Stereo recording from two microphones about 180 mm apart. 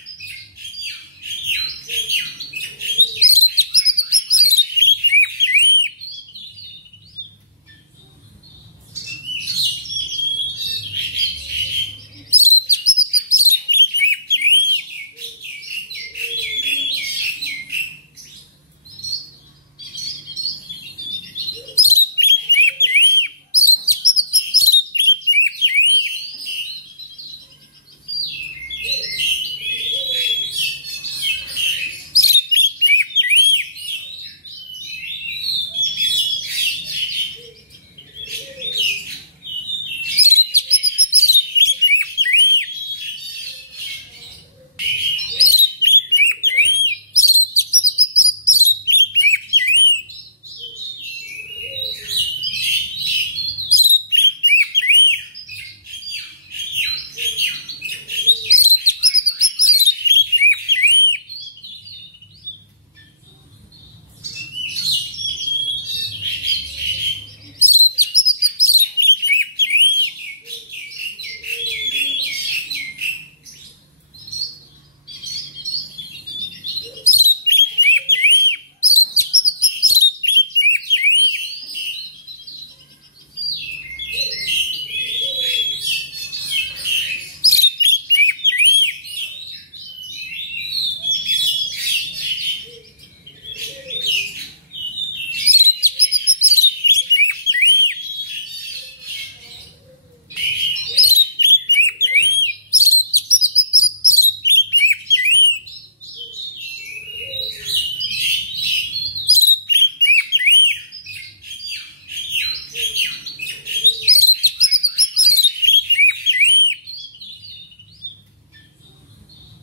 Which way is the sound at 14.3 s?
20° left (ahead or behind).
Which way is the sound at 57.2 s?
60° right (ahead or behind).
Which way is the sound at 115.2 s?
20° left (ahead or behind).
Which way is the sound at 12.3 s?
15° left (ahead or behind).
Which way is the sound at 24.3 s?
20° left (ahead or behind).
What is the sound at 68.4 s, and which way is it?
Bird, 15° left (ahead or behind).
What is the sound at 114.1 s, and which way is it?
Chirp, 15° left (ahead or behind).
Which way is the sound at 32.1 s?
20° left (ahead or behind).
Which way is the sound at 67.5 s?
15° left (ahead or behind).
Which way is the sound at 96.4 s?
15° left (ahead or behind).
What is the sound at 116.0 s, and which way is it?
Alarm, 15° left (ahead or behind).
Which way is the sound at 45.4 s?
20° left (ahead or behind).